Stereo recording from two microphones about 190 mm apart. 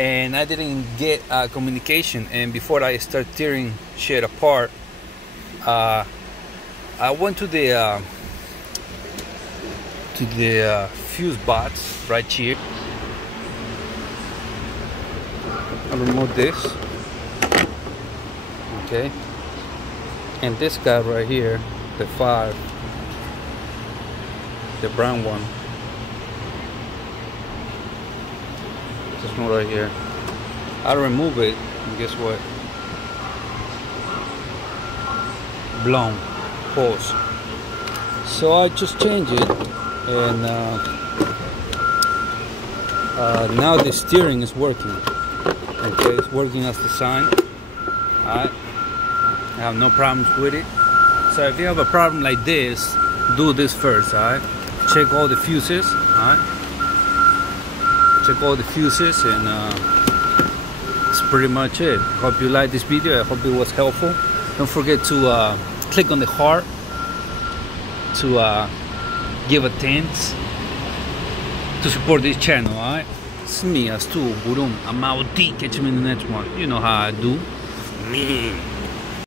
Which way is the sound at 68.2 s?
15° right (ahead or behind).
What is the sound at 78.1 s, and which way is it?
Speech, 10° right (ahead or behind).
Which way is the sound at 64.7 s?
10° right (ahead or behind).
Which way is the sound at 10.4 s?
20° right (ahead or behind).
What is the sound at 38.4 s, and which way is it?
Speech, 35° right (ahead or behind).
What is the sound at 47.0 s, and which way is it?
Speech, centre (ahead or behind).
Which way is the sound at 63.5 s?
25° right (ahead or behind).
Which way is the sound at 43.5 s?
20° right (ahead or behind).